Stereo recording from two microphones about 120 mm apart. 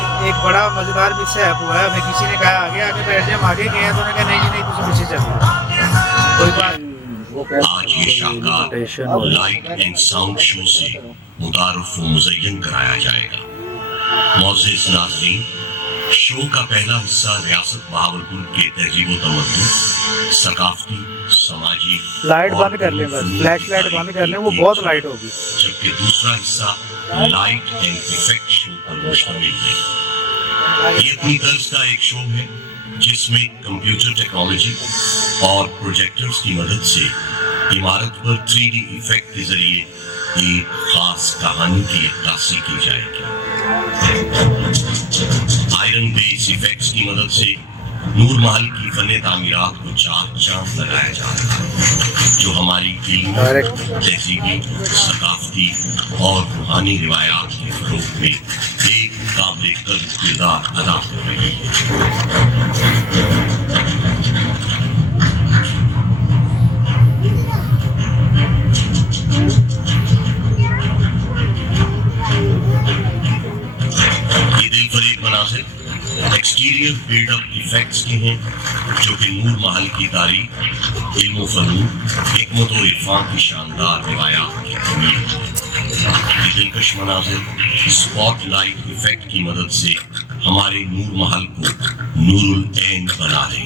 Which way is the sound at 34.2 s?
25° right (ahead or behind).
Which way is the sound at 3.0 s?
25° right (ahead or behind).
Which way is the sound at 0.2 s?
5° right (ahead or behind).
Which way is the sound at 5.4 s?
30° right (ahead or behind).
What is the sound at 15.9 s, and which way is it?
Music, 20° right (ahead or behind).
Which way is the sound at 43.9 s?
25° right (ahead or behind).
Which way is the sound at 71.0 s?
25° right (ahead or behind).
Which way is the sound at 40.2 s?
25° right (ahead or behind).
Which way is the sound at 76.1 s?
20° right (ahead or behind).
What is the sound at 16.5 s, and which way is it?
Speech, 20° right (ahead or behind).